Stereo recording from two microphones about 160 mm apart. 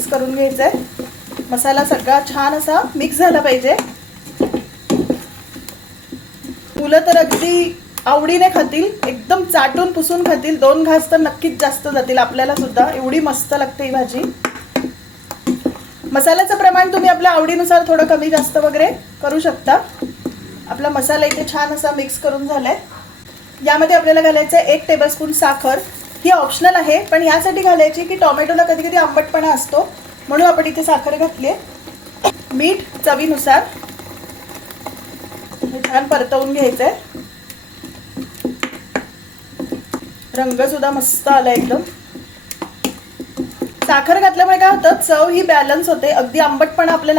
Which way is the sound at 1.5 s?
10° left (ahead or behind).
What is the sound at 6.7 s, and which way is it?
A woman's voice, 5° left (ahead or behind).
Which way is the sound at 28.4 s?
25° left (ahead or behind).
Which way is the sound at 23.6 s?
25° left (ahead or behind).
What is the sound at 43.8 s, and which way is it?
A woman's voice, 10° left (ahead or behind).